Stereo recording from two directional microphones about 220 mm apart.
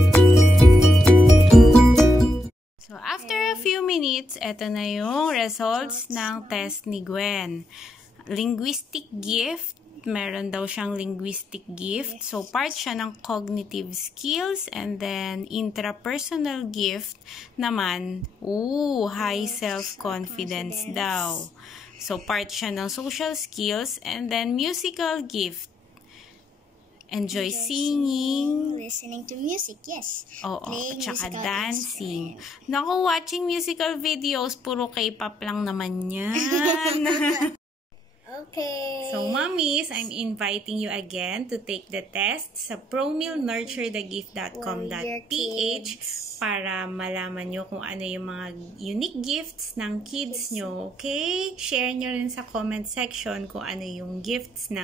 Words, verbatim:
So, after a few minutes, eto na yung results ng test ni Gwen. Linguistic gift. Meron daw siyang linguistic gift. So, part siya ng cognitive skills. And then, intrapersonal gift naman, ooh, high self-confidence daw. So, part siya ng social skills. And then, musical gift. Enjoy, Enjoy singing. Listening to music, yes. Oo, tsaka dancing. Naku, watching musical videos, puro K-pop lang naman yan. Okay. So, mommies, I'm inviting you again to take the test sa promil nurture the gift dot com dot p h para malaman nyo kung ano yung mga unique gifts ng kids nyo, okay? Share nyo rin sa comment section kung ano yung gifts ng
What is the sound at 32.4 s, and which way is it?
Speech, centre (ahead or behind).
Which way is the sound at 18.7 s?
Centre (ahead or behind).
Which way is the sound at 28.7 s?
35° right (ahead or behind).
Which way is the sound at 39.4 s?
5° right (ahead or behind).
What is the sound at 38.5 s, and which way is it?
A child's voice, 15° left (ahead or behind).